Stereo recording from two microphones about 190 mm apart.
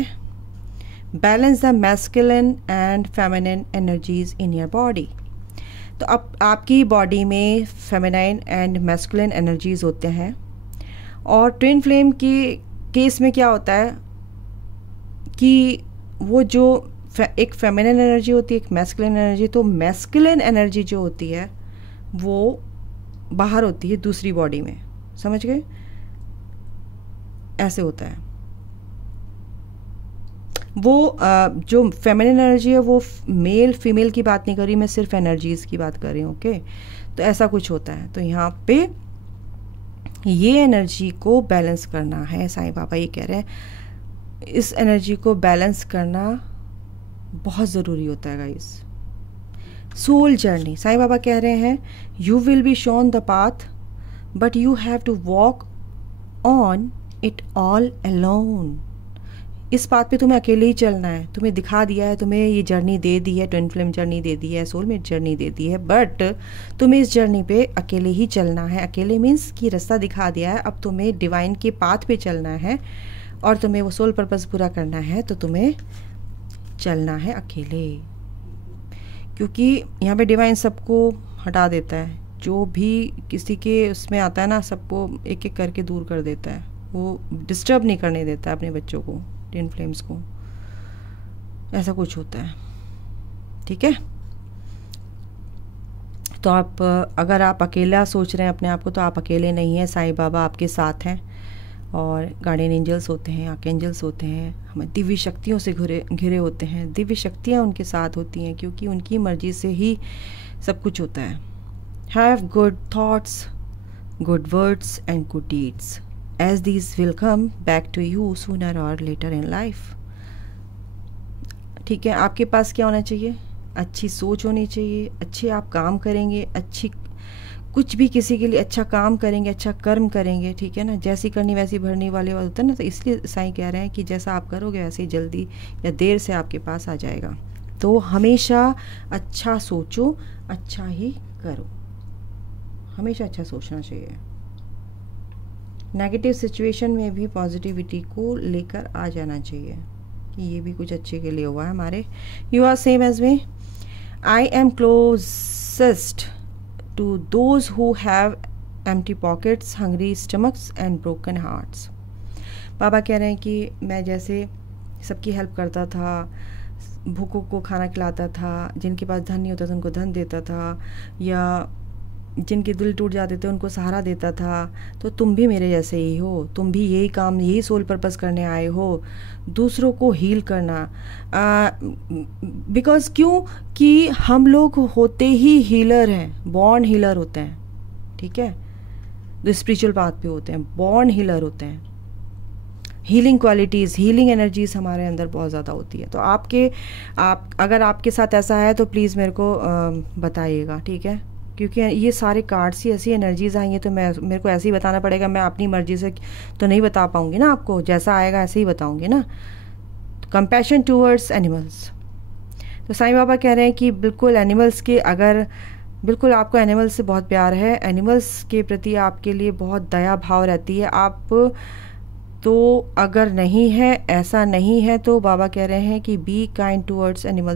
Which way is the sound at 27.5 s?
50° right (ahead or behind).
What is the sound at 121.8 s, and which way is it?
A woman's voice, 55° right (ahead or behind).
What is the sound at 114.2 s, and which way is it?
A woman's voice, 60° right (ahead or behind).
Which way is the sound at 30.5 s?
60° right (ahead or behind).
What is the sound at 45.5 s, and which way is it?
A woman's voice, 45° right (ahead or behind).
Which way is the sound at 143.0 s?
60° right (ahead or behind).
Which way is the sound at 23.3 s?
55° right (ahead or behind).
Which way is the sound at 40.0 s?
50° right (ahead or behind).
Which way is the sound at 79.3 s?
55° right (ahead or behind).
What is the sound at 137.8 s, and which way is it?
Speech, 65° right (ahead or behind).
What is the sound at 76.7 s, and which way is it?
Speech, 55° right (ahead or behind).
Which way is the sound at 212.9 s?
55° right (ahead or behind).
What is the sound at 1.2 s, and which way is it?
A woman's voice, 50° right (ahead or behind).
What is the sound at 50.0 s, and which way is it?
A woman's voice, 50° right (ahead or behind).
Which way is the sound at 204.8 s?
50° right (ahead or behind).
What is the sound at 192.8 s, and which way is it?
Speech, 50° right (ahead or behind).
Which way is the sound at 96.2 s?
60° right (ahead or behind).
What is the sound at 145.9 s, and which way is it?
Speech, 60° right (ahead or behind).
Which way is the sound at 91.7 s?
55° right (ahead or behind).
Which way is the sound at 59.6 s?
50° right (ahead or behind).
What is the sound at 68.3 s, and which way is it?
Speech, 50° right (ahead or behind).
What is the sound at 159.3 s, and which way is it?
Speech, 55° right (ahead or behind).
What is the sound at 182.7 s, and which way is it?
Speech, 60° right (ahead or behind).